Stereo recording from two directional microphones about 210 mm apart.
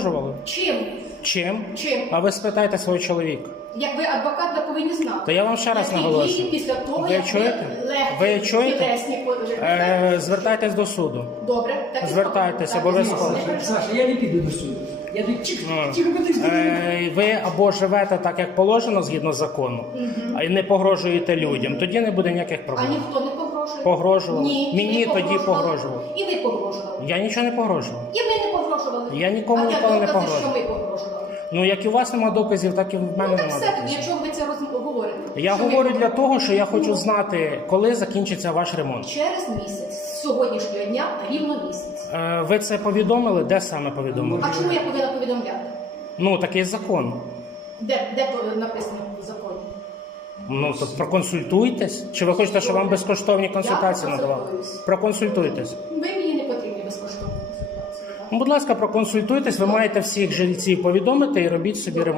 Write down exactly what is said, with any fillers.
Чим? Чим? Чим? А ви спитайте свого чоловіка. Як ви адвокат, то повинні знати. То я вам ще раз наголошую. Після того, ви чуєте? Ви чуєте? Е, звертайтесь до суду. Добре. Так звертайтесь, обов'язково. Саша, я не піду до суду. Я не е, ви або живете так, як положено, згідно закону, угу. і не погрожуєте людям, тоді не буде ніяких проблем. А ніхто не погрожує? Погрожував. Ні, Мені тоді погрожував. І ви погрожували? Я нічого не погрожував. І ви не погрожували? Я нікому ніколи не погрожував. А я що ви погрожували? Ну, як і у вас немає доказів, так і в мене ну, немає доказів. Ну, для чого ви це говорите? Я що говорю для того, що я хочу знати, коли закінчиться ваш ремонт. Через місяць. З сьогоднішнього дня рівно місяць. Е, ви це повідомили? Де саме повідомили? А чому я повинна повідомляти? Ну, такий закон. Де, де написано в законі? Ну, то проконсультуйтесь. Чи ви хочете, щоб вам безкоштовні консультації надавали? Проконсультуйтесь. Ви мені не потрібні безкоштовні консультації. Ну, будь ласка, проконсультуйтесь. Ви маєте всіх жильців повідомити і робіть собі ремонт.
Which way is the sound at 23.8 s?
40° left (ahead or behind).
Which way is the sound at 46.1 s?
45° left (ahead or behind).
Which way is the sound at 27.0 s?
40° left (ahead or behind).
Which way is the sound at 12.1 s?
40° left (ahead or behind).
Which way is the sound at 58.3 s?
40° left (ahead or behind).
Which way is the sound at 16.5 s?
45° left (ahead or behind).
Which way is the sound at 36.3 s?
40° left (ahead or behind).